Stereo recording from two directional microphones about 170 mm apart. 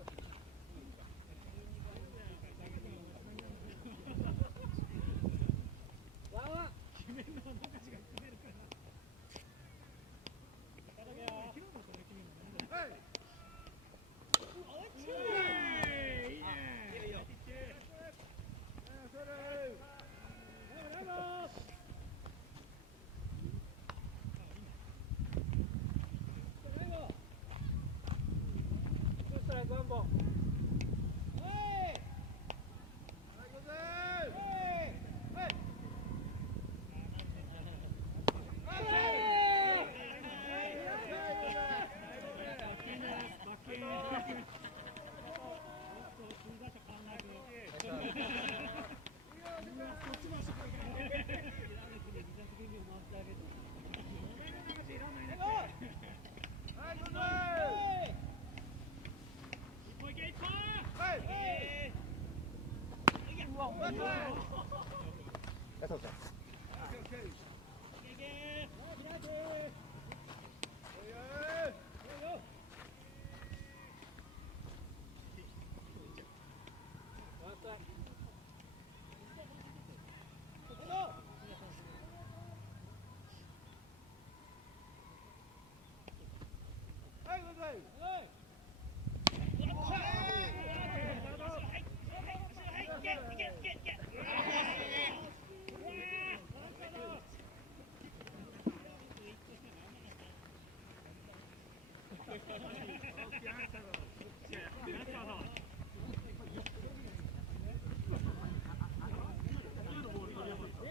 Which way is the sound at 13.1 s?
45° right (ahead or behind).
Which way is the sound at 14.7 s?
45° right (ahead or behind).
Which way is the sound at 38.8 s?
30° right (ahead or behind).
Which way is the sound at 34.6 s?
35° right (ahead or behind).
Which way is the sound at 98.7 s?
50° right (ahead or behind).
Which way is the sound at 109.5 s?
30° left (ahead or behind).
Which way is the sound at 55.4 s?
30° right (ahead or behind).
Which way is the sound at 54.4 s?
50° right (ahead or behind).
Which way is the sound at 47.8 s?
45° right (ahead or behind).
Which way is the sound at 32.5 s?
45° right (ahead or behind).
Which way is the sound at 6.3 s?
30° right (ahead or behind).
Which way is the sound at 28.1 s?
45° right (ahead or behind).